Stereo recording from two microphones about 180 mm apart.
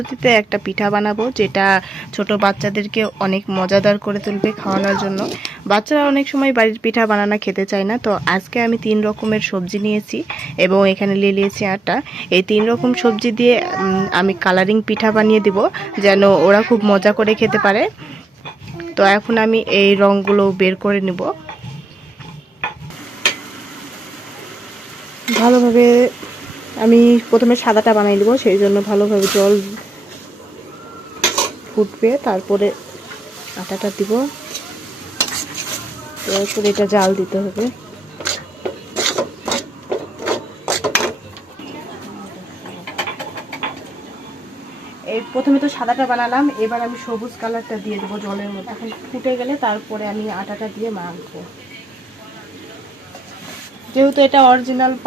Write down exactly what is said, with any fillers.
পদ্ধতিতে একটা পিঠা বানাবো যেটা ছোট বাচ্চাদেরকে অনেক মজাদার করে তুলবে খাওয়ানোর জন্য। বাচ্চারা অনেক সময় বাড়ির পিঠা বানানো খেতে চায় না, তো আজকে আমি তিন রকমের সবজি নিয়েছি এবং এখানে নিয়ে নিয়েছি আটা। এই তিন রকম সবজি দিয়ে আমি কালারিং পিঠা বানিয়ে দেব যেন ওরা খুব মজা করে খেতে পারে। তো এখন আমি এই রঙগুলো বের করে নেব। ভালোভাবে আমি প্রথমে সাদাটা বানাই দেবো, সেই জন্য ভালোভাবে জল ফুটবে, তারপরে আটাটা দিব, তারপরে এটা জাল দিতে হবে। এই প্রথমে তো সাদাটা বানালাম, এবার আমি সবুজ কালারটা দিয়ে দেবো জলের মধ্যে। এখন ফুটে গেলে তারপরে আমি আটাটা দিয়ে মাখবো। যেহেতু এটা অরিজিনাল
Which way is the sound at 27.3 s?
10° left (ahead or behind).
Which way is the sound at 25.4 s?
15° right (ahead or behind).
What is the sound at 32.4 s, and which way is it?
Speech, 5° left (ahead or behind).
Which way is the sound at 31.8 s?
10° right (ahead or behind).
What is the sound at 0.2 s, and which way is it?
Speech, 5° left (ahead or behind).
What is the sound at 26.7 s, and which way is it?
Speech, 10° right (ahead or behind).